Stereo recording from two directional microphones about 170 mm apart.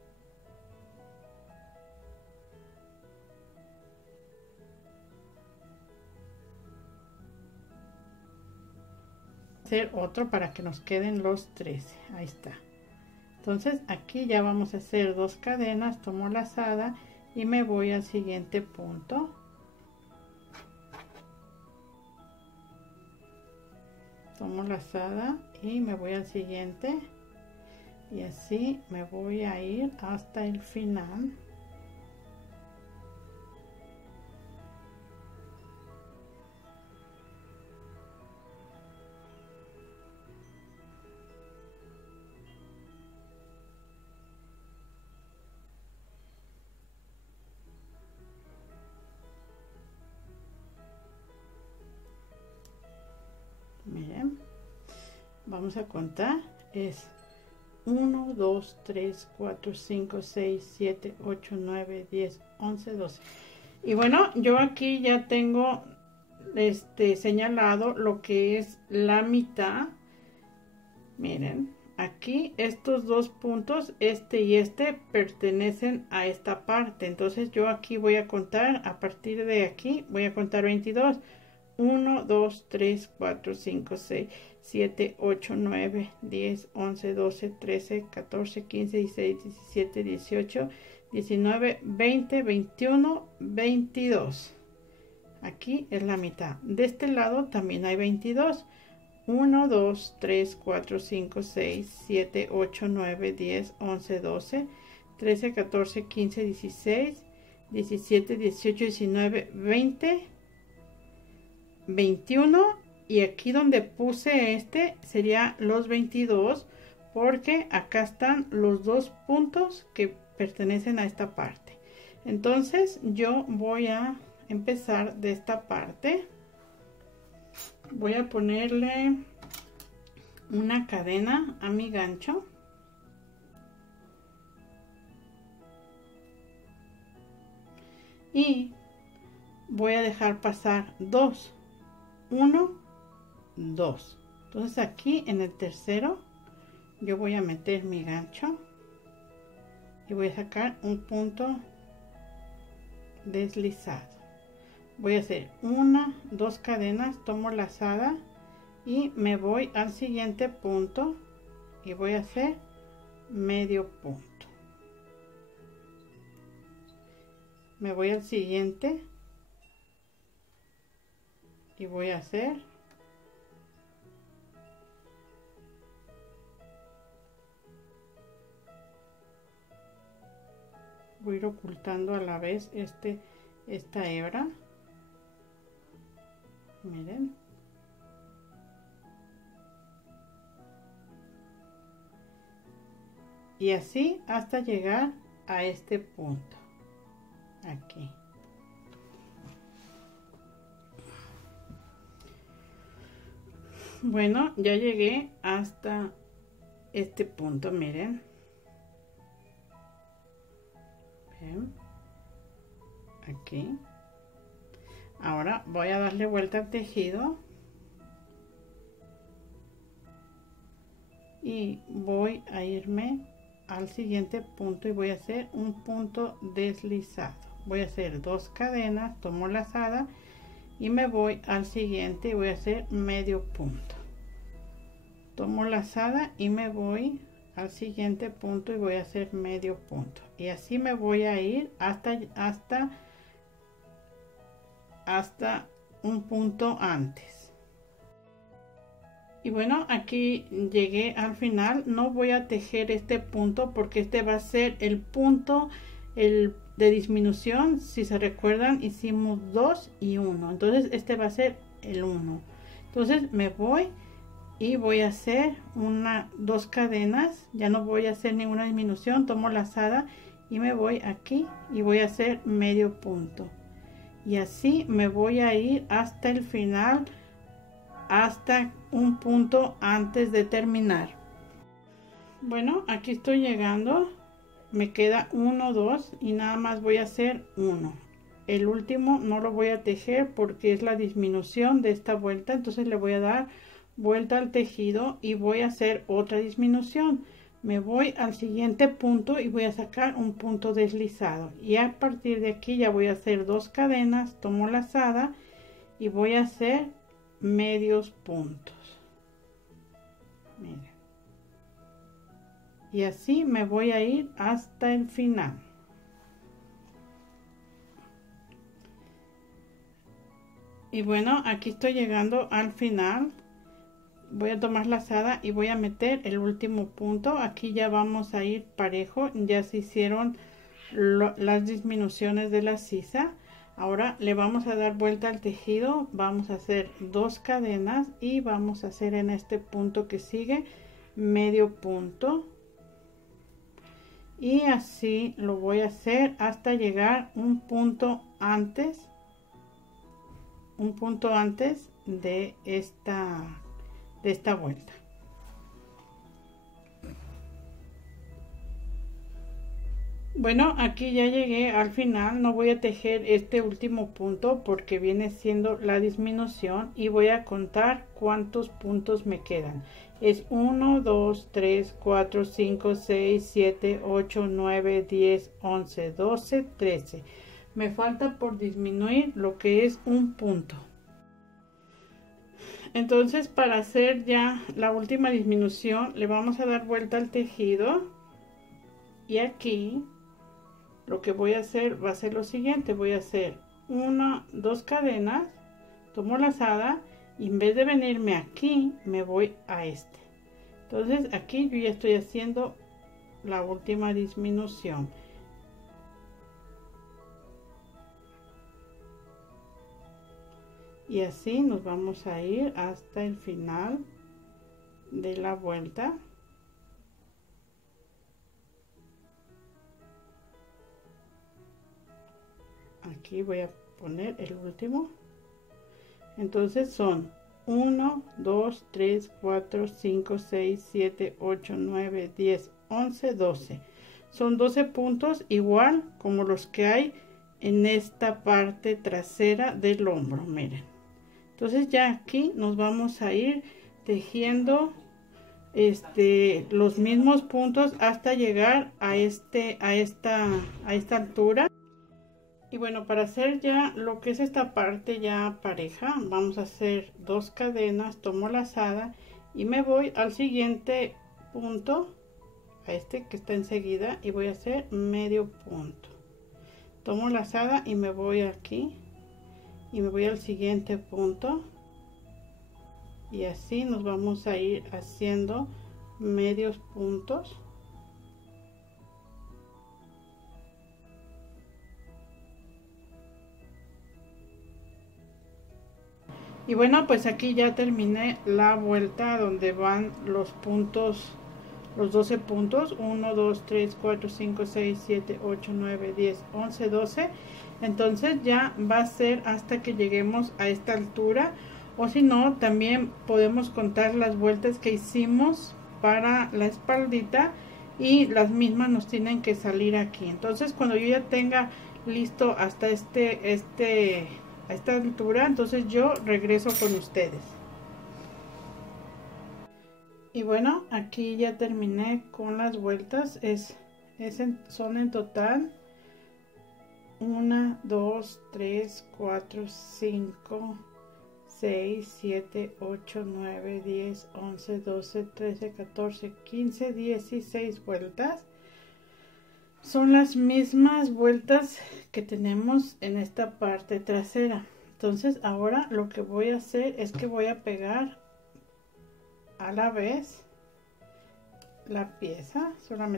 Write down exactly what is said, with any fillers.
Hacer otro para que nos queden los trece. Ahí está. Entonces aquí ya vamos a hacer dos cadenas, tomo lazada y me voy al siguiente punto. Tomo lazada y me voy al siguiente, y así me voy a ir hasta el final. Miren, vamos a contar, es uno, dos, tres, cuatro, cinco, seis, siete, ocho, nueve, diez, once, doce. Y bueno, yo aquí ya tengo este señalado lo que es la mitad. Miren, aquí estos dos puntos, este y este, pertenecen a esta parte. Entonces yo aquí voy a contar, a partir de aquí voy a contar veintidós. uno, dos, tres, cuatro, cinco, seis, siete, ocho, nueve, diez, once, doce, trece, catorce, quince, dieciséis, diecisiete, dieciocho, diecinueve, veinte, veintiuno, veintidós. Aquí es la mitad. De este lado también hay veintidós. uno, dos, tres, cuatro, cinco, seis, siete, ocho, nueve, diez, once, doce, trece, catorce, quince, dieciséis, diecisiete, dieciocho, diecinueve, veinte, veintiuno, y aquí donde puse este sería los veintidós, porque acá están los dos puntos que pertenecen a esta parte. Entonces yo voy a empezar de esta parte. Voy a ponerle una cadena a mi gancho. Y voy a dejar pasar dos. uno, dos. Entonces aquí en el tercero yo voy a meter mi gancho y voy a sacar un punto deslizado. Voy a hacer una, dos cadenas, tomo lazada y me voy al siguiente punto y voy a hacer medio punto. Me voy al siguiente y voy a hacer voy a ir ocultando a la vez este esta hebra. Miren, y así hasta llegar a este punto aquí. Bueno, ya llegué hasta este punto, miren. Bien. Aquí. Ahora voy a darle vuelta al tejido. Y voy a irme al siguiente punto y voy a hacer un punto deslizado. Voy a hacer dos cadenas, tomo lazada y me voy al siguiente y voy a hacer medio punto. Tomo lazada y me voy al siguiente punto y voy a hacer medio punto. Y así me voy a ir hasta hasta hasta un punto antes. Y bueno, aquí llegué al final. No voy a tejer este punto porque este va a ser el punto el de disminución. Si se recuerdan, hicimos dos y uno, entonces este va a ser el uno. Entonces me voy y voy a hacer una dos cadenas. Ya no voy a hacer ninguna disminución. Tomo lazada y me voy aquí y voy a hacer medio punto, y así me voy a ir hasta el final, hasta un punto antes de terminar. Bueno, aquí estoy llegando, me queda uno, dos y nada más voy a hacer uno. El último no lo voy a tejer porque es la disminución de esta vuelta, entonces le voy a dar vuelta al tejido y voy a hacer otra disminución. Me voy al siguiente punto y voy a sacar un punto deslizado y a partir de aquí ya voy a hacer dos cadenas, tomo lazada y voy a hacer medios puntos. Miren. Y así me voy a ir hasta el final. Y bueno, aquí estoy llegando al final. Voy a tomar lazada y voy a meter el último punto. Aquí ya vamos a ir parejo, ya se hicieron lo, las disminuciones de la sisa. Ahora le vamos a dar vuelta al tejido, vamos a hacer dos cadenas y vamos a hacer en este punto que sigue medio punto. Y así lo voy a hacer hasta llegar un punto antes, un punto antes de esta, de esta vuelta. Bueno, aquí ya llegué al final, no voy a tejer este último punto porque viene siendo la disminución y voy a contar cuántos puntos me quedan. Es uno, dos, tres, cuatro, cinco, seis, siete, ocho, nueve, diez, once, doce, trece. Me falta por disminuir lo que es un punto. Entonces, para hacer ya la última disminución, le vamos a dar vuelta al tejido y aquí lo que voy a hacer va a ser lo siguiente. Voy a hacer una, dos cadenas, tomo lazada y en vez de venirme aquí me voy a este. Entonces aquí yo ya estoy haciendo la última disminución. Y así nos vamos a ir hasta el final de la vuelta. Aquí voy a poner el último. Entonces son uno, dos, tres, cuatro, cinco, seis, siete, ocho, nueve, diez, once, doce. Son doce puntos igual como los que hay en esta parte trasera del hombro, miren. Entonces ya aquí nos vamos a ir tejiendo este los mismos puntos hasta llegar a este a esta a esta altura. Y bueno, para hacer ya lo que es esta parte ya pareja, vamos a hacer dos cadenas, tomo lazada y me voy al siguiente punto, a este que está enseguida, y voy a hacer medio punto. Tomo lazada y me voy aquí y me voy al siguiente punto y así nos vamos a ir haciendo medios puntos. Y bueno, pues aquí ya terminé la vuelta donde van los puntos, los doce puntos, uno, dos, tres, cuatro, cinco, seis, siete, ocho, nueve, diez, once, doce. Entonces ya va a ser hasta que lleguemos a esta altura, o si no, también podemos contar las vueltas que hicimos para la espaldita y las mismas nos tienen que salir aquí. Entonces cuando yo ya tenga listo hasta este, este a esta altura, entonces yo regreso con ustedes. Y bueno, aquí ya terminé con las vueltas. Es, es en, son en total uno, dos, tres, cuatro, cinco, seis, siete, ocho, nueve, diez, once, doce, trece, catorce, quince, dieciséis vueltas. Son las mismas vueltas que tenemos en esta parte trasera. Entonces ahora lo que voy a hacer es que voy a pegar a la vez la pieza. Solamente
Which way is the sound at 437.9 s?
45° left (ahead or behind).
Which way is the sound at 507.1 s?
50° left (ahead or behind).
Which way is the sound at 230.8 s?
50° left (ahead or behind).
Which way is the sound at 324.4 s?
45° left (ahead or behind).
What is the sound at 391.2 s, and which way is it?
Speech, 45° left (ahead or behind).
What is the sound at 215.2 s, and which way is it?
Speech, 55° left (ahead or behind).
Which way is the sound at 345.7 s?
45° left (ahead or behind).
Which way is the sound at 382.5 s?
45° left (ahead or behind).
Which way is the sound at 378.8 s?
40° left (ahead or behind).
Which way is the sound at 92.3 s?
50° left (ahead or behind).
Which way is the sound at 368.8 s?
40° left (ahead or behind).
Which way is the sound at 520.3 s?
50° left (ahead or behind).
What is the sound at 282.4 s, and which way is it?
Speech, 45° left (ahead or behind).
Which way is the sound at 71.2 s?
45° left (ahead or behind).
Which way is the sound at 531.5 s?
50° left (ahead or behind).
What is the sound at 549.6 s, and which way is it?
Music, 50° left (ahead or behind).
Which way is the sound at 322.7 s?
45° left (ahead or behind).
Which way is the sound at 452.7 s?
45° left (ahead or behind).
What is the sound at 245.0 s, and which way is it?
Speech, 50° left (ahead or behind).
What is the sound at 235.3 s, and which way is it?
Speech, 55° left (ahead or behind).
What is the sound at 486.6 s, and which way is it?
A woman's voice, 50° left (ahead or behind).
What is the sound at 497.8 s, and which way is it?
A woman's voice, 50° left (ahead or behind).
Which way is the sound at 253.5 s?
50° left (ahead or behind).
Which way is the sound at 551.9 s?
50° left (ahead or behind).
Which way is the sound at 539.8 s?
50° left (ahead or behind).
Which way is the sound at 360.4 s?
45° left (ahead or behind).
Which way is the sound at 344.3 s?
45° left (ahead or behind).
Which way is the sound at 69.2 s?
50° left (ahead or behind).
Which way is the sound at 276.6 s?
50° left (ahead or behind).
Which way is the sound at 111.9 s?
50° left (ahead or behind).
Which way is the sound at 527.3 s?
50° left (ahead or behind).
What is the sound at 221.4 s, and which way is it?
Speech, 50° left (ahead or behind).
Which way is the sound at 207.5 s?
50° left (ahead or behind).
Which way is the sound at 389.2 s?
45° left (ahead or behind).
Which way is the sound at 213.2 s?
55° left (ahead or behind).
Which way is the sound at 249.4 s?
50° left (ahead or behind).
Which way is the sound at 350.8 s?
45° left (ahead or behind).